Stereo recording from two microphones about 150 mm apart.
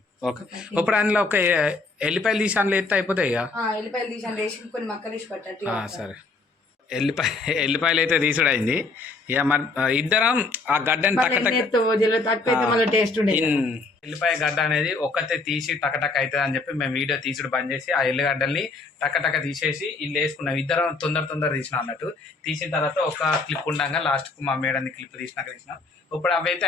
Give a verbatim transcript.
okay ఇప్పుడు అందులో ఒక ఎల్లిపాయలు తీసి అందులో ఎత్తే అయిపోతాయి ఎల్లిపాయలు తీసి అందులో వేసి కొన్ని మక్కలు వేసి పట్టు సరే ఎల్లిపాయ ఎల్లిపాయలు అయితే తీసుడైంది ఇక మరి ఇద్దరం ఆ గడ్డని ఎల్లిపాయ గడ్డ అనేది ఒక్కతే తీసి టకటక అవుతుంది అని చెప్పి మేము వీడియో తీసుడు బంద్ చేసి ఆ ఎల్లిగడ్డల్ని టకటక తీసేసి ఇల్లు వేసుకున్నాం ఇద్దరం తొందర తొందర తీసినాం అన్నట్టు తీసిన తర్వాత ఒక క్లిప్ ఉండగా లాస్ట్కు మా మేడని క్లిప్ తీసినాక తీసినాం ఇప్పుడు అవైతే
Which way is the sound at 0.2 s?
5° right (ahead or behind).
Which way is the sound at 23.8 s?
5° left (ahead or behind).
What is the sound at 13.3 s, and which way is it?
A man's voice, 10° right (ahead or behind).